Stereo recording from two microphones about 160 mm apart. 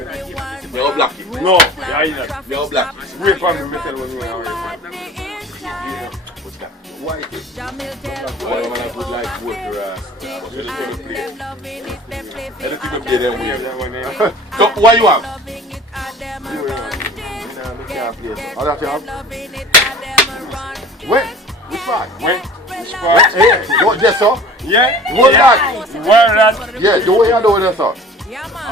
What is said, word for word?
You're black. No, you're not. You're black. Wait for me, tell me when you're what's that? White. Why am I good like water? You're just going to play. I don't think we play them weird. So, what you have? How that you have? Wait. Which part? Wait. Which part? Hey, what, yes, sir? Yeah. What that? Where that? Yeah, the way you do it, sir.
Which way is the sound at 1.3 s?
Centre (ahead or behind).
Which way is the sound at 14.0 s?
Centre (ahead or behind).